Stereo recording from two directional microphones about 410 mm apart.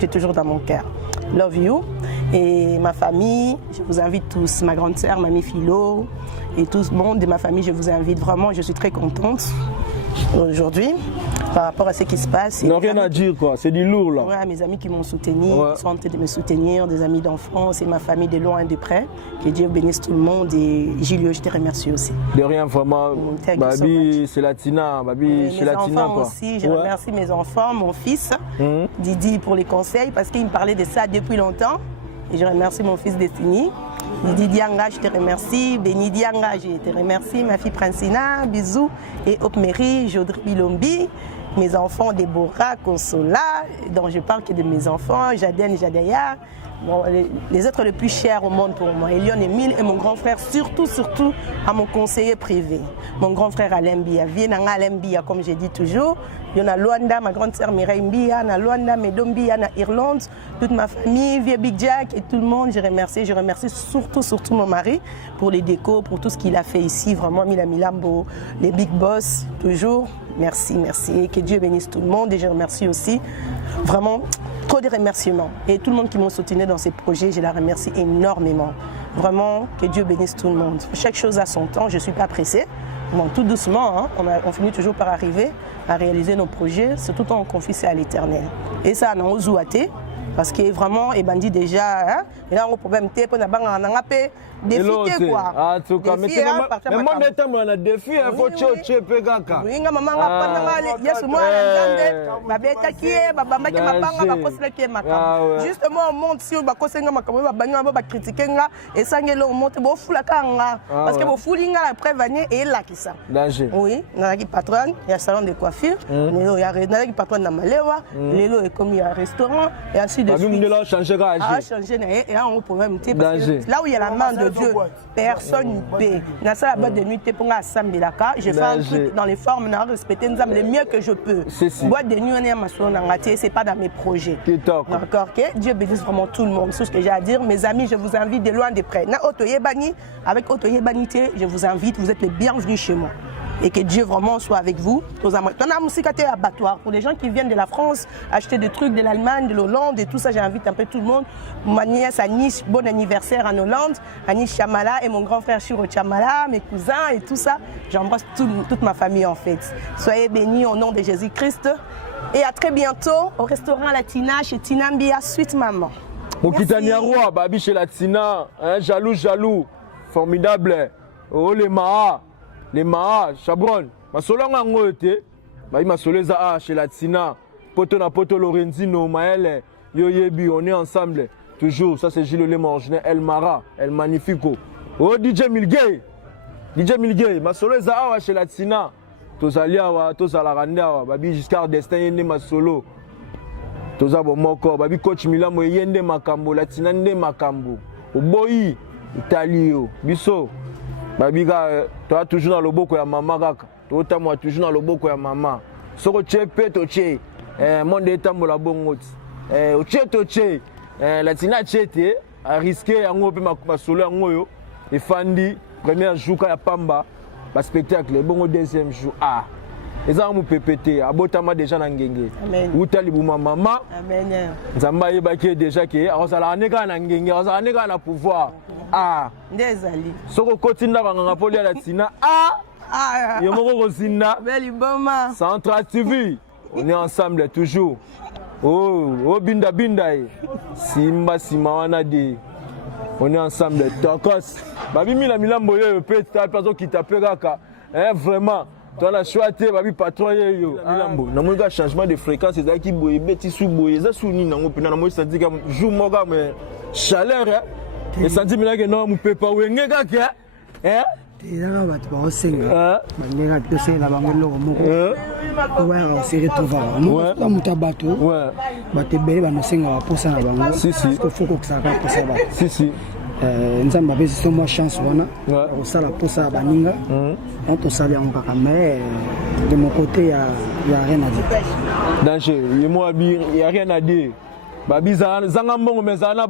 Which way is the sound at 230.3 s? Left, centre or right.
Left.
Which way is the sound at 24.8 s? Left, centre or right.
Left.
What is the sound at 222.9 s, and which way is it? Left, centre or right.
A man's voice, left.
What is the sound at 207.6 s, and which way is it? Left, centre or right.
Speech, left.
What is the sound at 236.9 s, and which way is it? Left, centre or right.
A man's voice, left.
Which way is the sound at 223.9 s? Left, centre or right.
Right.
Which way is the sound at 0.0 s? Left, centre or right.
Right.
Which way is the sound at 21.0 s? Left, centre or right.
Right.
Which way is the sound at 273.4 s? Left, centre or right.
Right.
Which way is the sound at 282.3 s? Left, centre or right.
Left.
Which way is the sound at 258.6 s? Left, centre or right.
Left.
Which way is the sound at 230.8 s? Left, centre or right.
Left.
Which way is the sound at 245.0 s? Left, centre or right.
Left.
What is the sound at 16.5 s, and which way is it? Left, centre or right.
Speech, right.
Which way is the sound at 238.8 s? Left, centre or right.
Left.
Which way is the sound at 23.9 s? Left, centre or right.
Left.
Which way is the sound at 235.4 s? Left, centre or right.
Left.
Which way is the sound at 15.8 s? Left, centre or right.
Right.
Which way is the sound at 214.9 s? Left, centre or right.
Left.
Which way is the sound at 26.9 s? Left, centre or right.
Right.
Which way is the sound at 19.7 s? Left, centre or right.
Right.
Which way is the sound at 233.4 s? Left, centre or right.
Left.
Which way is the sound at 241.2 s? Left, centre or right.
Left.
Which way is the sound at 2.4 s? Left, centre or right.
Right.